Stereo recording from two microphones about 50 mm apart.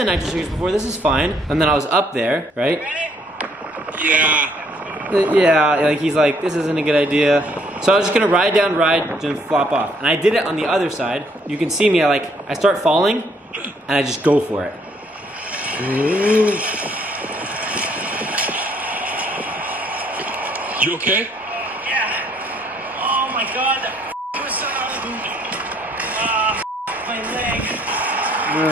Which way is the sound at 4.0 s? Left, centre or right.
Right.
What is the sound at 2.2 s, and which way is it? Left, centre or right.
Speech, right.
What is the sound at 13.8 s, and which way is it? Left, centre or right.
Speech, centre.